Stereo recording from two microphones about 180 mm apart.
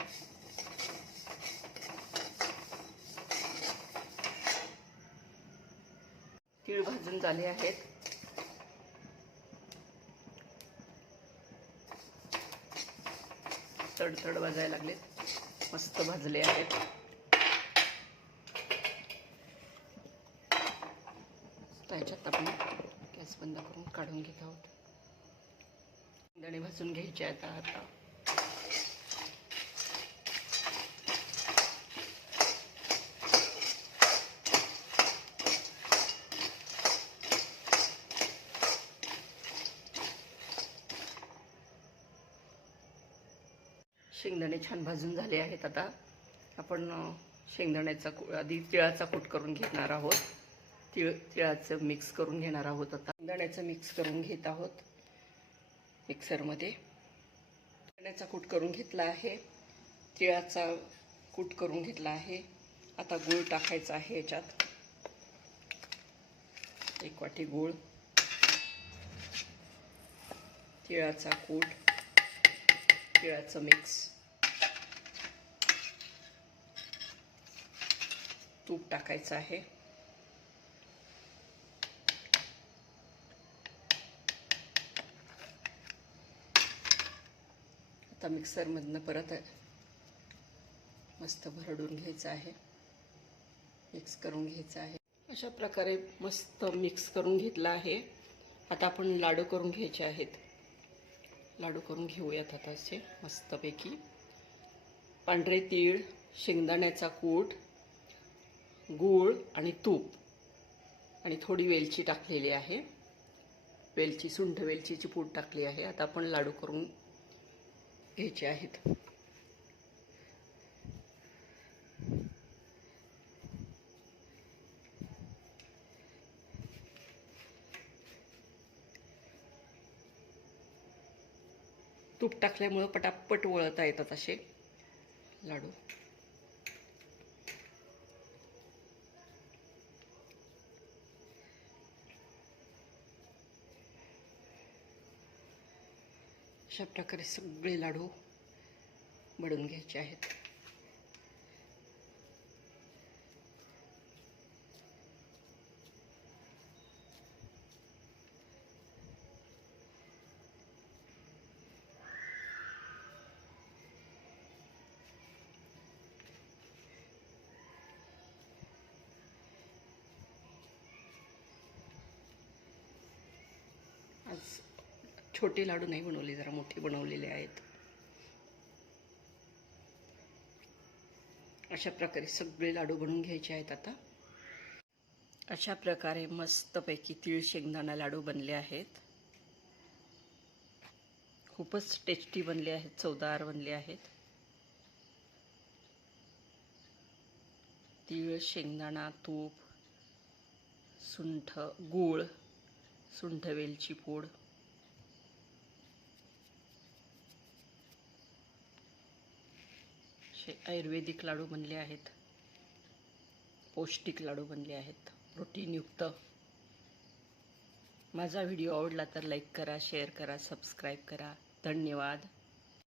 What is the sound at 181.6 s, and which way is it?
Speech, 50° left (ahead or behind).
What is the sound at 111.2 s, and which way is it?
Speech, 30° left (ahead or behind).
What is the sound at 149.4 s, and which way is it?
A woman's voice, 45° left (ahead or behind).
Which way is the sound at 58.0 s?
10° right (ahead or behind).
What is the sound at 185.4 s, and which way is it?
Speech, 15° right (ahead or behind).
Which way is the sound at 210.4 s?
10° right (ahead or behind).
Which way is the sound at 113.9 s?
20° left (ahead or behind).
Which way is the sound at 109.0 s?
25° left (ahead or behind).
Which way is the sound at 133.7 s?
50° left (ahead or behind).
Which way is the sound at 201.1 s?
10° right (ahead or behind).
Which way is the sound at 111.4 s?
25° left (ahead or behind).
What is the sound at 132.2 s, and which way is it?
Speech, 50° left (ahead or behind).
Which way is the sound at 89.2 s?
15° right (ahead or behind).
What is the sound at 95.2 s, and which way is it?
A woman's voice, 30° left (ahead or behind).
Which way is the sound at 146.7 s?
50° left (ahead or behind).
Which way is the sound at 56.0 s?
25° right (ahead or behind).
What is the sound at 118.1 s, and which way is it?
Speech, 50° left (ahead or behind).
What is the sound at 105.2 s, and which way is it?
A woman's voice, 30° left (ahead or behind).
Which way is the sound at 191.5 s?
10° right (ahead or behind).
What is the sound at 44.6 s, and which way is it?
Speech, 15° right (ahead or behind).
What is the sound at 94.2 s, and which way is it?
A woman's voice, 15° right (ahead or behind).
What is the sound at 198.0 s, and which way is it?
Speech, 5° right (ahead or behind).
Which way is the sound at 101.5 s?
35° left (ahead or behind).